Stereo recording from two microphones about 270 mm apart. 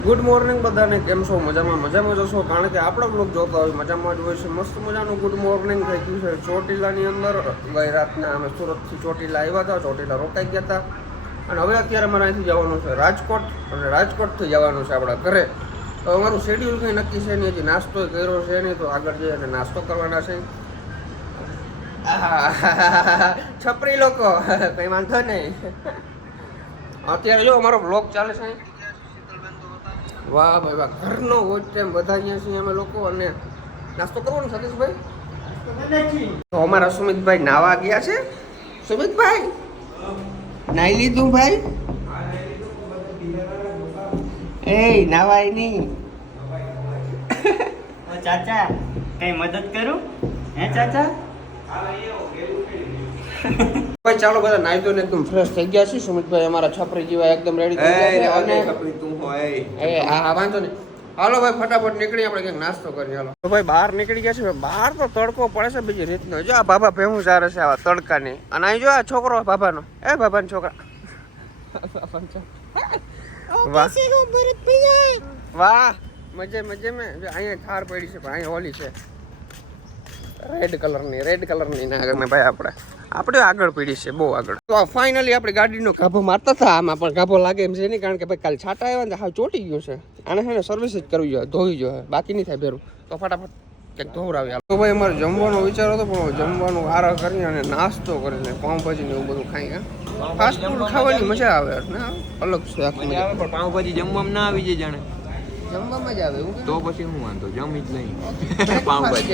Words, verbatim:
Good morning બધાને, કેમ છો? મજામાં મજામાં જશો, કારણ કે આપણા બ્લોગ જોતા હોય મજામાં જ હોય છે. મસ્ત મજાનું ગુડ મોર્નિંગ થઈ ગયું છે ચોટીલાની અંદર. ગઈ રાતના અમે સુરતથી ચોટીલા આવ્યા હતા, ચોટીલા રોકાઈ ગયા હતા અને હવે અત્યારે મારે અહીંથી જવાનું છે રાજકોટ અને રાજકોટથી જવાનું છે આપણા ઘરે. તો અમારું શેડ્યુલ કંઈ નક્કી છે નહીં, હજી નાસ્તો કર્યો છે નહીં, તો આગળ જઈએ અને નાસ્તો કરવાના છે. છપરી લોકો કંઈ વાંધો નહીં. અત્યારે જો અમારો બ્લોગ ચાલે છે. વાહ ભાઈ વાહ, ઘરનો વોચ ટાઈમ બધા અહીંયા છીએ અમે લોકો. અને નાસ્તો કરવો ને સતીશભાઈ? તો અમારા સુમિતભાઈ નાવા ગયા છે. સુમિતભાઈ નાઈ લીધું ભાઈ? એ નાવાય નહીં. ચાચા કઈ મદદ કરું હે ચાચા? ભાઈ ચાલો બધા નાઈ ધોઈને એકદમ ફ્રેશ થઈ ગયા છે. સુમિતભાઈ અમારા છપરી જેવા એકદમ રેડી થઈ ગયા છે. અને છપરી તું હોય એ હા વાંધો નહીં. હાલો ભાઈ ફટાફટ નીકળી આપણે કંઈક નાસ્તો કરીએ. હાલો તો ભાઈ બહાર નીકળી ગયા છે. બહાર તો તડકો પડે છે બીજી રીતનો. જો આ બાબા ભેમું ચારે છે આવા તડકાની. અને અહીં જો આ છોકરો બાબાનો, એ બાબાનો છોકરા. વાહ મજે મજે મેં. અહીંયા થાર પડી છે પણ અહીંયા ઓલી છે રેડ કલરની. રેડ કલરની ના આગળ મેં ભાઈ આપણે આપણે આગળ પડી છે, બહુ આગળ. તો ફાઇનલી આપણે ગાડીનો ગાભો મારતા હતા. આમાં પણ ગાભો લાગે એમ છે નહીં, કારણ કે ભાઈ કાલે છાંટા આવ્યા ને હા ચોટી ગયું છે. આને છે ને સર્વિસ જ કરવી જોઈએ, ધોવી જોઈએ, બાકી નહીં થાય ભેરું. તો ફટાફટ કંઈક ધોવરાવી. તો ભાઈ અમારે જમવાનો વિચાર હતો પણ જમવાનું આરા કરી અને નાસ્તો કરીને પાઉંભાજી ને એવું બધું ખાઈ ગયા. ફાસ્ટ ફૂડ ખાવાની મજા આવે ને, અલગ છે આખી મજા આવે. પણ પાઉંભાજી જમવામાં ના આવી જાય જાણે. જમવામાં જ આવે એવું તો પછી હું વાંધો જમી જ નહીં પાઉંભાજી.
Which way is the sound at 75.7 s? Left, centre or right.
Left.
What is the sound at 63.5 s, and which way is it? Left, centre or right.
Speech, centre.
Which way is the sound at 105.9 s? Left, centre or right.
Centre.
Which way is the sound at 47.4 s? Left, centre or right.
Centre.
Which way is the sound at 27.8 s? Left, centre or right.
Centre.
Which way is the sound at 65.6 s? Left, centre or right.
Centre.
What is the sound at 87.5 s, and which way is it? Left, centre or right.
A man's voice, centre.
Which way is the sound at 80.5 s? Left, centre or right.
Centre.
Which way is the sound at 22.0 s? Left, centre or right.
Right.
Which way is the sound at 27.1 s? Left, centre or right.
Right.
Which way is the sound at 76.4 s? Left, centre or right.
Centre.